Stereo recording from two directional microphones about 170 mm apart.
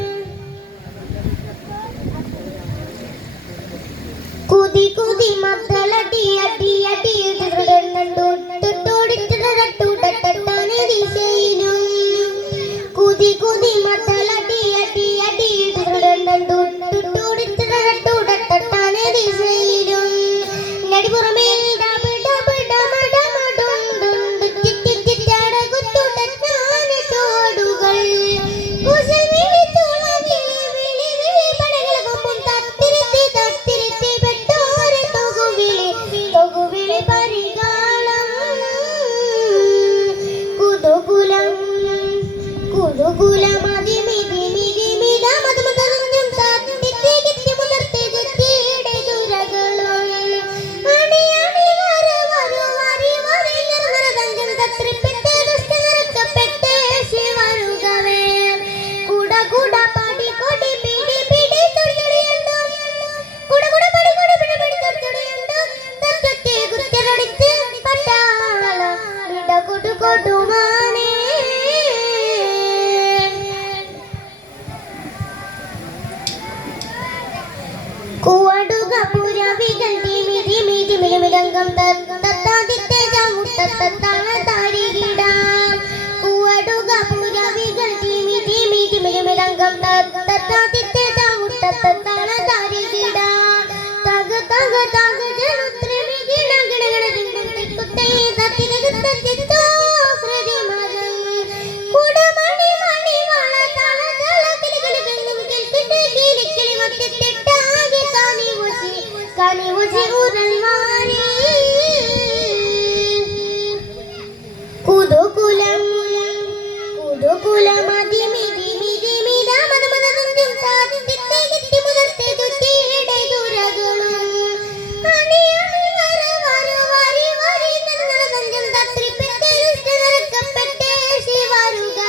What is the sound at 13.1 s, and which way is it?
Child singing, 25° left (ahead or behind).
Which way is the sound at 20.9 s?
25° left (ahead or behind).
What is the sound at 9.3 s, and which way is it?
Child singing, 20° left (ahead or behind).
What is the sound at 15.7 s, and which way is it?
Music, 25° left (ahead or behind).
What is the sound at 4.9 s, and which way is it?
Child singing, 20° left (ahead or behind).